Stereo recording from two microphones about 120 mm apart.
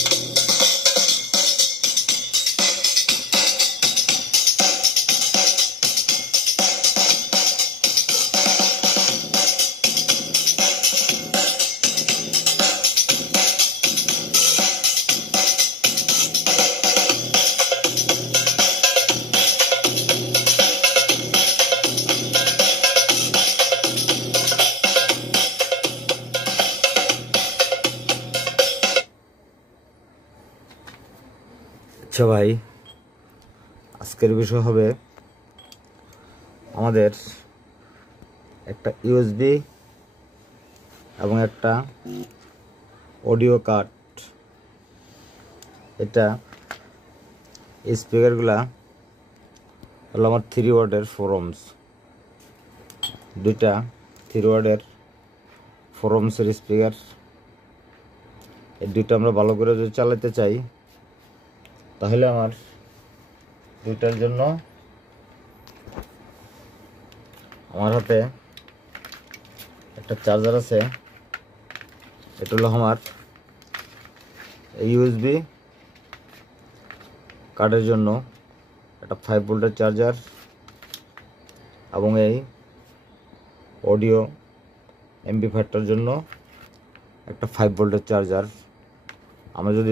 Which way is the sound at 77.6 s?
40° right (ahead or behind).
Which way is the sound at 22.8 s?
35° right (ahead or behind).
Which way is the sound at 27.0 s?
35° right (ahead or behind).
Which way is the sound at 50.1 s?
40° right (ahead or behind).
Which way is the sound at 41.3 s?
35° right (ahead or behind).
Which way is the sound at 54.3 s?
60° right (ahead or behind).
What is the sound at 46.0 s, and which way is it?
Speech, 35° right (ahead or behind).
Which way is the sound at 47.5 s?
30° right (ahead or behind).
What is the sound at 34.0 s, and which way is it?
Speech, 20° right (ahead or behind).